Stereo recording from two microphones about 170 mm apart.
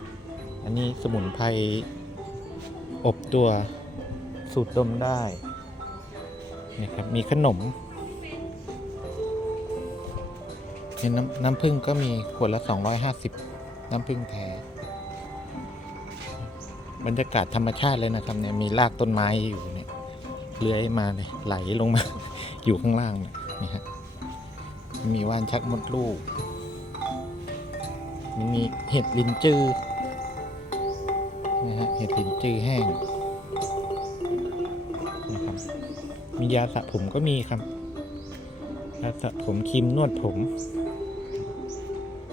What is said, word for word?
อันนี้สมุนไพรอบตัวสูดดมได้นะครับมีขนมน้ำน้ำผึ้งก็มีขวดละสองร้อยห้าสิบน้ำผึ้งแท้บรรยากาศธรรมชาติเลยนะครับเนี่ยมีรากต้นไม้อยู่เนี่ยเลื้อยมาเลยไหลลงมา อยู่ข้างล่างเนี่ยนี่ฮะมีว่านชักมดลูกมีเห็ดลินจือนะฮะเห็ดลินจือแห้งนะครับมียาสระผมก็มีครับยาสระผมครีมนวดผม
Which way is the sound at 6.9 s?
40° left (ahead or behind).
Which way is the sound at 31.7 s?
35° left (ahead or behind).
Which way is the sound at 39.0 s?
40° left (ahead or behind).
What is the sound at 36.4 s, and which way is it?
Speech, 40° left (ahead or behind).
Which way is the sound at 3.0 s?
40° left (ahead or behind).